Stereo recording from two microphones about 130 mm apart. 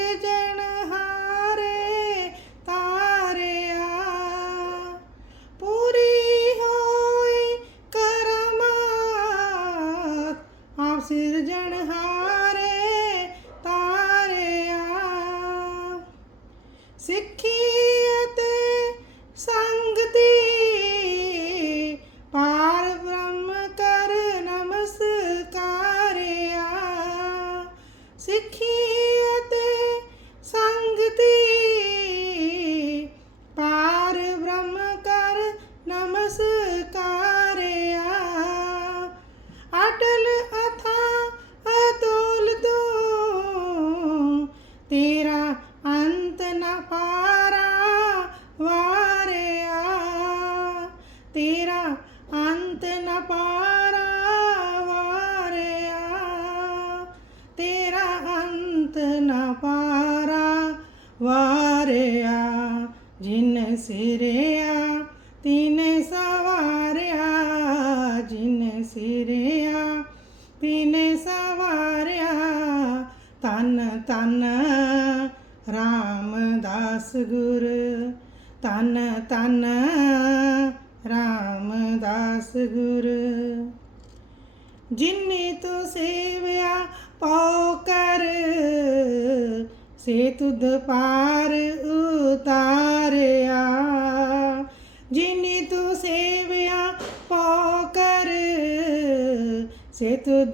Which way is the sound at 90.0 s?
50° right (ahead or behind).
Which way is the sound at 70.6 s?
55° right (ahead or behind).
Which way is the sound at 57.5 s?
55° right (ahead or behind).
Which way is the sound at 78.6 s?
50° right (ahead or behind).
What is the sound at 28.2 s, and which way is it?
Female singing, 55° right (ahead or behind).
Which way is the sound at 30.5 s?
55° right (ahead or behind).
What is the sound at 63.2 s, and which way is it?
Female singing, 50° right (ahead or behind).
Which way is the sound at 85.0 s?
55° right (ahead or behind).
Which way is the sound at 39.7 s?
55° right (ahead or behind).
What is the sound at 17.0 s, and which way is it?
Female singing, 55° right (ahead or behind).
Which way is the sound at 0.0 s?
55° right (ahead or behind).